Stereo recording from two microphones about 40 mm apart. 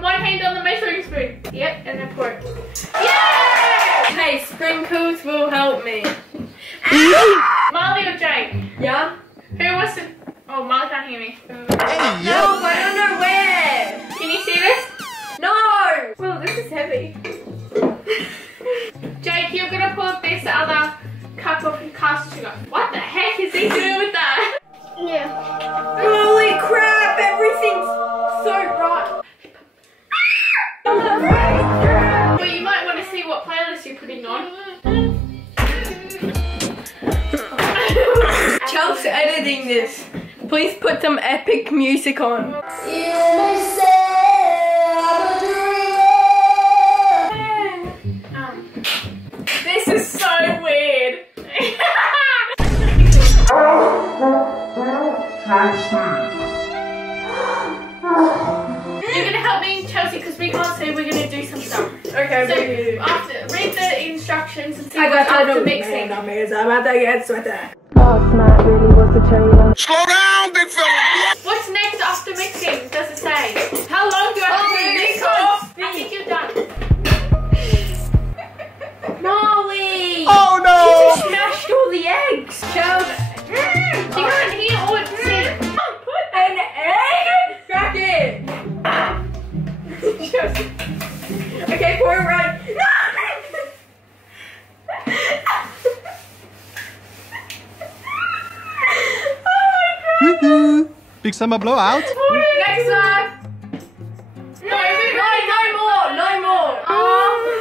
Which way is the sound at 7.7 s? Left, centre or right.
Centre.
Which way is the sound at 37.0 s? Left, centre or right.
Centre.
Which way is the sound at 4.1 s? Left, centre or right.
Centre.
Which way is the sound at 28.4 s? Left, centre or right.
Centre.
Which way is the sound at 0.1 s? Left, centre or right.
Centre.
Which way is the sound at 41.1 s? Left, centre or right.
Centre.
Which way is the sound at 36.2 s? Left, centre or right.
Centre.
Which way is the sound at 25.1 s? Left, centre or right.
Centre.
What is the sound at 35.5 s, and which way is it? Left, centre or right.
Music, centre.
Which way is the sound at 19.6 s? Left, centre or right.
Centre.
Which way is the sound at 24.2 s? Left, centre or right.
Centre.